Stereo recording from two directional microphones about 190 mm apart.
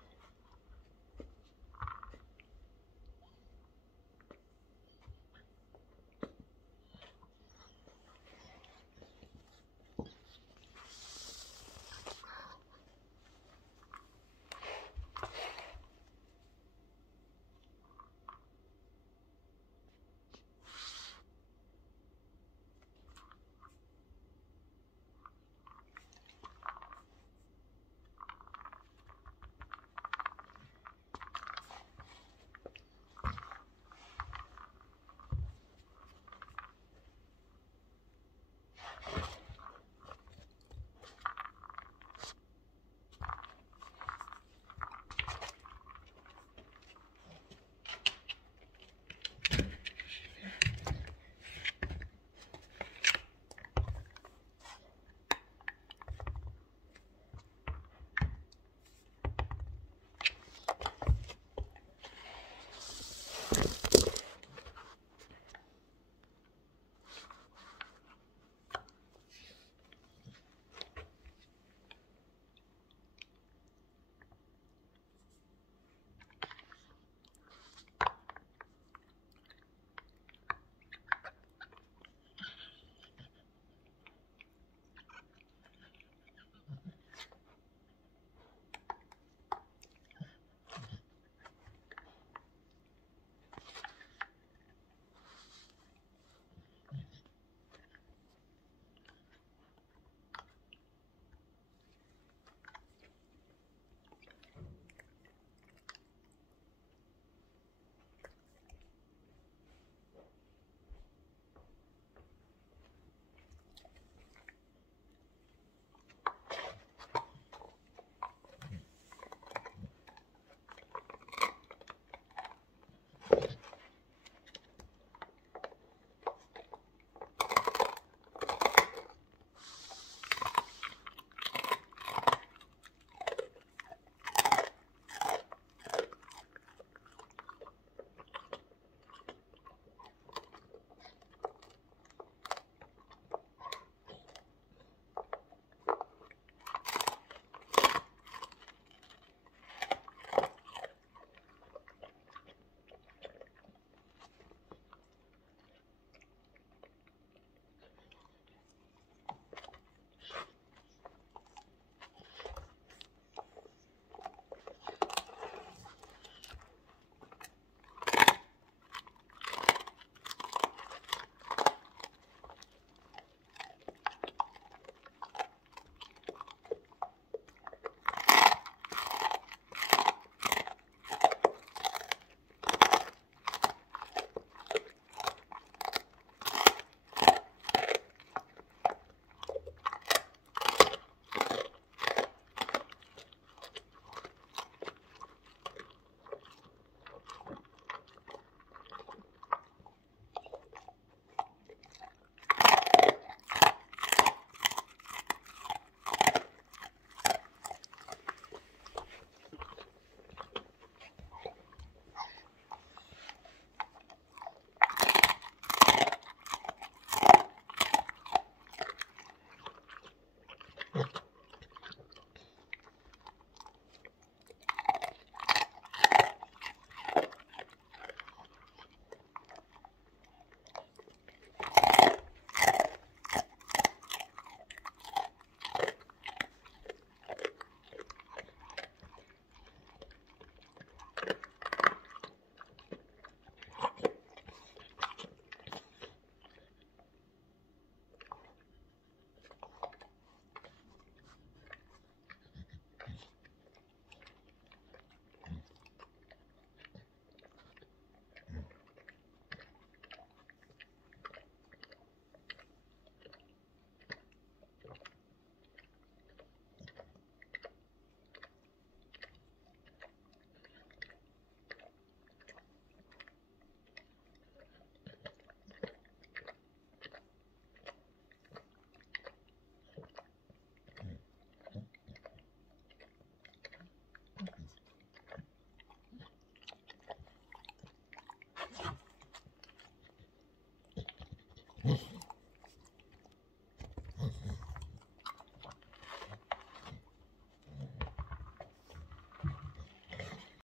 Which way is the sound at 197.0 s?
Centre (ahead or behind).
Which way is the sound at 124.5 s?
5° left (ahead or behind).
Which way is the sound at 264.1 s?
10° left (ahead or behind).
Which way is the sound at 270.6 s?
5° left (ahead or behind).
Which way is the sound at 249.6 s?
15° left (ahead or behind).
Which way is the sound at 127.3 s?
5° left (ahead or behind).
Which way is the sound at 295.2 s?
20° left (ahead or behind).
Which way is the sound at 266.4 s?
5° left (ahead or behind).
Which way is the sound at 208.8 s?
20° right (ahead or behind).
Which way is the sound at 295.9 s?
10° left (ahead or behind).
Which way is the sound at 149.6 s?
5° left (ahead or behind).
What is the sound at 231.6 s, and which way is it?
Chewing, 15° right (ahead or behind).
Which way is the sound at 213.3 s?
15° right (ahead or behind).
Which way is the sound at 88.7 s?
10° left (ahead or behind).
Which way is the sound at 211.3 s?
10° right (ahead or behind).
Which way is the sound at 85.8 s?
Centre (ahead or behind).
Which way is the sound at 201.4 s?
5° right (ahead or behind).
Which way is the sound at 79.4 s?
5° right (ahead or behind).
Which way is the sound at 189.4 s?
Centre (ahead or behind).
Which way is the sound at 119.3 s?
10° left (ahead or behind).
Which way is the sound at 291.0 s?
20° left (ahead or behind).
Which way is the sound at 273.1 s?
10° left (ahead or behind).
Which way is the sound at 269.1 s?
5° left (ahead or behind).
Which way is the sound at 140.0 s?
5° left (ahead or behind).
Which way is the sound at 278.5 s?
10° left (ahead or behind).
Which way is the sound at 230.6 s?
5° right (ahead or behind).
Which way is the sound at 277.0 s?
5° left (ahead or behind).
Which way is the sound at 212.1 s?
15° right (ahead or behind).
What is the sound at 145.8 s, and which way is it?
Crunch, 10° left (ahead or behind).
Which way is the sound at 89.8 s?
5° left (ahead or behind).